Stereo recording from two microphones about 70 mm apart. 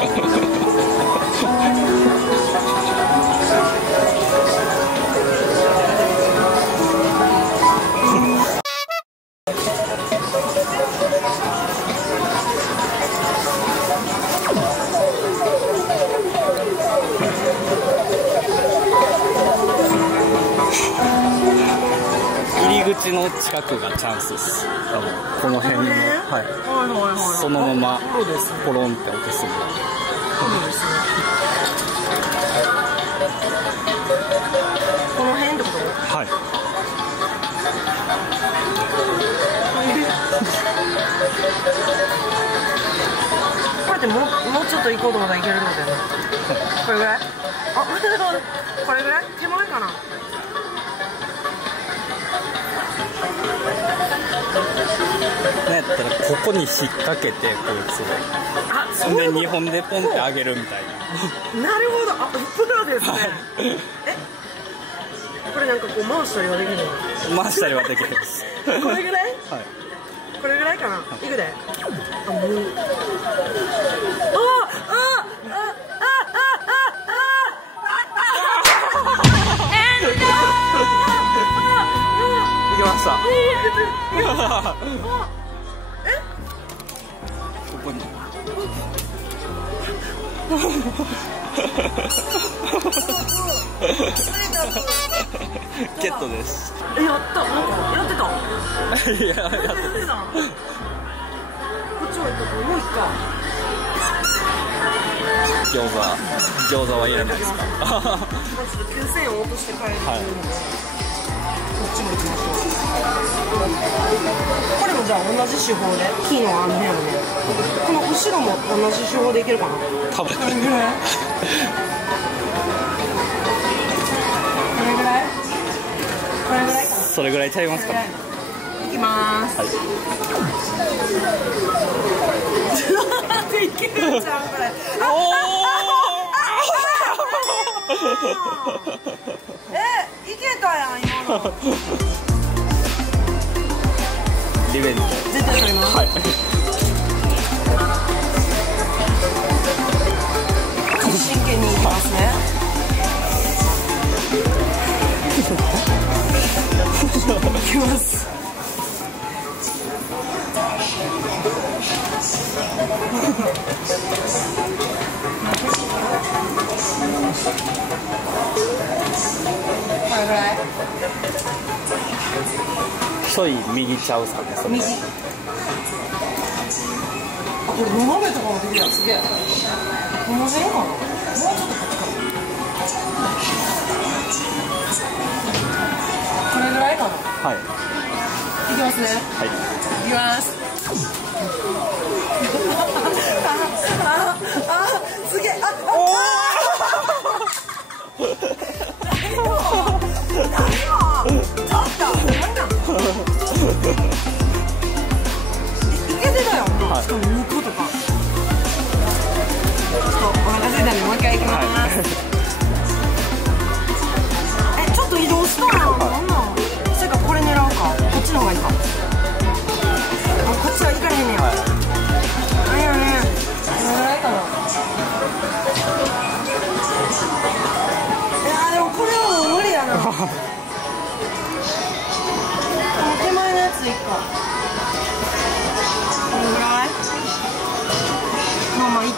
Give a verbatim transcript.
入り口の近くがチャンスです。この辺の、はい、そのままポロンって落とすんで。この辺ってこと？はい。これってもう、もうちょっと行こうと思ったらいけるのだよね。これぐらい？あ、これぐらい？手前かな？なんやったらここに引っ掛けてこいつをあそでにほんでポンって上げるみたいな。なるほど。あ、プロですね。えこれなんかこう回したりはできるの？回したりはできるです。これぐらい？はい、これぐらいかな。いくで。あもうああああいきました。え？ここに。ゲットです。え、やった。やってた。いや、やってた。こっちはもう一か。餃子、餃子はいらないですか。きゅうせんえんを落として帰る。はい。こっちも行きましょう。これもじゃあ同じ手法でキーのあんねやろね。この後ろも同じ手法でいけるかな。多分。これぐらい？これぐらい？これぐらいかな。それぐらいちゃいますかね。いきまーす。はい。いけるじゃんこれ。おえ、いけたやん今の。リベンジ。絶対取ります。はい。真剣にいきますね。いきます。これぐらい？ちょい右ちゃうさね。右。あ、これ斜めとかもできるやん。すげえ。この辺かな。もうちょっとこっちかな。これぐらいかな。はい。いきますね。はい。いきます。あああすげえ。あおお。何よ。ちょっと何なん。いけてたよ。しかも向こうとか。ちょっとお腹空いたんでもう一回行きます。えちょっと移動したな。なんなん。それかこれ狙うか。こっちの方がいいか。あこっちは行かへんねや。なんやね。どれぐらいかな。いやでもこれはもう無理やな。この手前のやついっか。このぐらい。まあまあいっ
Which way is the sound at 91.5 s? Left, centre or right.
Centre.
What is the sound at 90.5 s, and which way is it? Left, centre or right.
Chuckle, right.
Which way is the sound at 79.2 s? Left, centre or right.
Centre.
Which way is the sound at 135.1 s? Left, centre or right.
Centre.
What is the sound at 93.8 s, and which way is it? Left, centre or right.
Music, centre.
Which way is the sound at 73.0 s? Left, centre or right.
Right.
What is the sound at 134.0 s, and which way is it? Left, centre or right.
Speech, centre.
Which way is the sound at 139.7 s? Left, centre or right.
Centre.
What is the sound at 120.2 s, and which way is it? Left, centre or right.
Speech, centre.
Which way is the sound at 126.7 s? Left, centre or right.
Centre.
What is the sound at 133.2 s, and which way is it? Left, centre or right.
Speech, left.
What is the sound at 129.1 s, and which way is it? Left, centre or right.
A woman's voice, centre.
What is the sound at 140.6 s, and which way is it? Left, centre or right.
Speech, centre.